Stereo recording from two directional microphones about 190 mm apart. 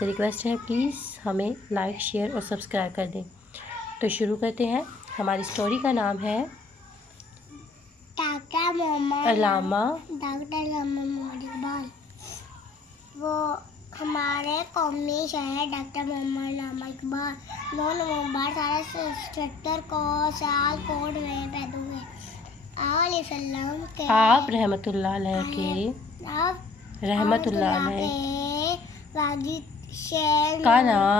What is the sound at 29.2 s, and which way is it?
A child's voice, 15° left (ahead or behind).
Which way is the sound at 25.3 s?
20° left (ahead or behind).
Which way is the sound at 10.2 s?
20° left (ahead or behind).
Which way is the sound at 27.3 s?
5° right (ahead or behind).